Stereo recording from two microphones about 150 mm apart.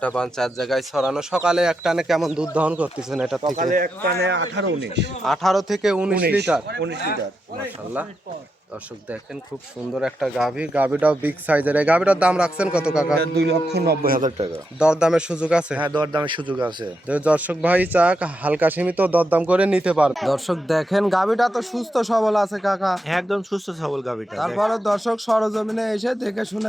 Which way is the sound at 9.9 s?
Centre (ahead or behind).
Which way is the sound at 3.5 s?
60° right (ahead or behind).